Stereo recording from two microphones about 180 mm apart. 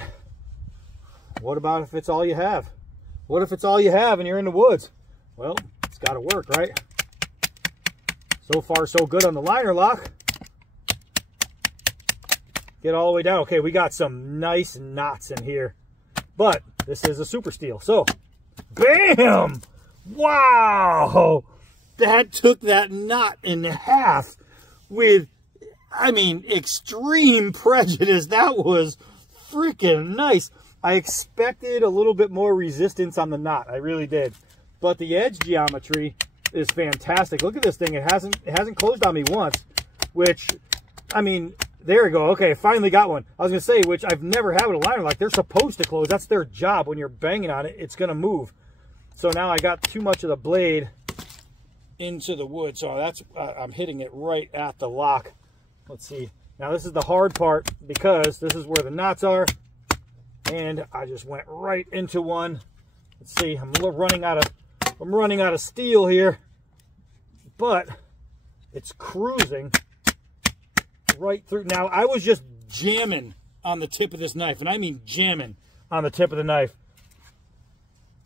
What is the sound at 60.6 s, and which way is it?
Speech, 15° right (ahead or behind).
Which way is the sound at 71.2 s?
10° right (ahead or behind).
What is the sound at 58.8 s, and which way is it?
Speech, 10° right (ahead or behind).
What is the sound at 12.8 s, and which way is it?
Speech, 15° right (ahead or behind).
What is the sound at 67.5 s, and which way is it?
Speech, 10° right (ahead or behind).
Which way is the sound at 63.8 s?
10° right (ahead or behind).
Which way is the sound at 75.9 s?
10° right (ahead or behind).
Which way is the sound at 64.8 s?
5° right (ahead or behind).